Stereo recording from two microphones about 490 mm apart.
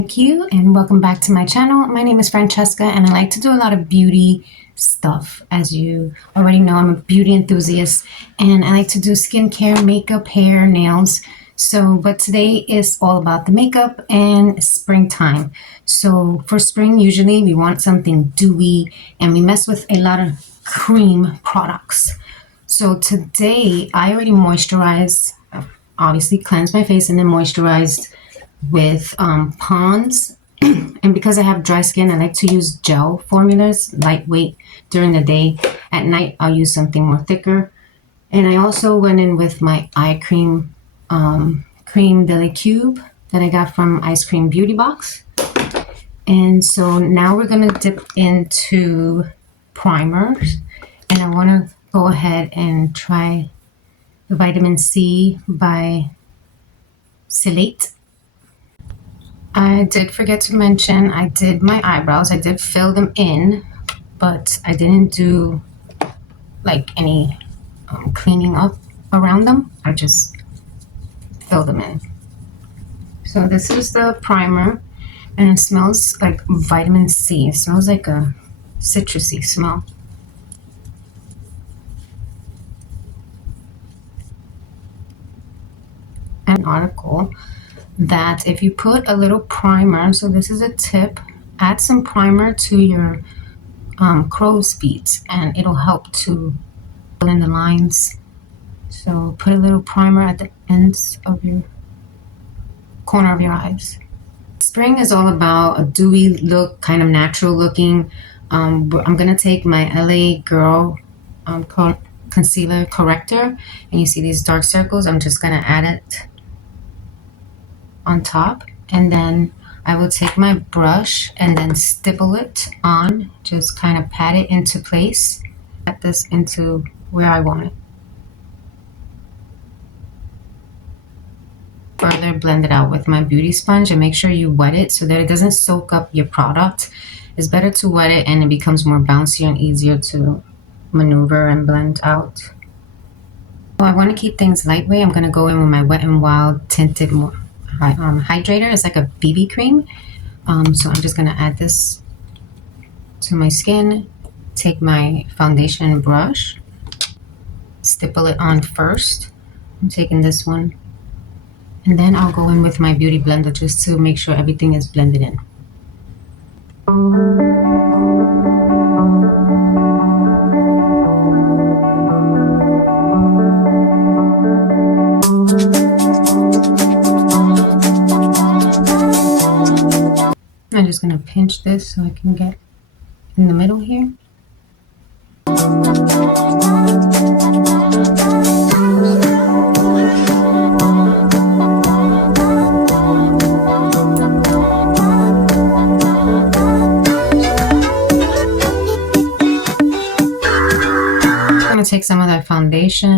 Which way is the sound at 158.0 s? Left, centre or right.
Right.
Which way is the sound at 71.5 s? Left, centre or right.
Right.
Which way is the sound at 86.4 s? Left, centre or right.
Right.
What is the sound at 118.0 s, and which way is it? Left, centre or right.
Speech, right.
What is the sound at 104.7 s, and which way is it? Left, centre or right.
A woman's voice, right.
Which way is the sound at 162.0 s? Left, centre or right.
Right.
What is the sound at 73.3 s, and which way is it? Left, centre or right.
Speech, right.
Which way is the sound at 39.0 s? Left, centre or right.
Right.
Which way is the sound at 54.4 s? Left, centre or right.
Right.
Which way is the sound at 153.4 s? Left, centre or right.
Right.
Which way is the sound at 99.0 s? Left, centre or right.
Right.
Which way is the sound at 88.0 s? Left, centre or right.
Right.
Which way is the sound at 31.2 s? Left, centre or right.
Right.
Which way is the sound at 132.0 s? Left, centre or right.
Right.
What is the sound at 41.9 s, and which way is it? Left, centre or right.
Speech, right.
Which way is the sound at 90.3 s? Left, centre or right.
Right.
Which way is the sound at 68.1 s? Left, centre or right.
Right.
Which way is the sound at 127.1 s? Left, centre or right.
Right.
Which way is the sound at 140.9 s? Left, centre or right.
Right.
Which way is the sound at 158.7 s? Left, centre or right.
Right.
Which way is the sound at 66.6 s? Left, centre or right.
Right.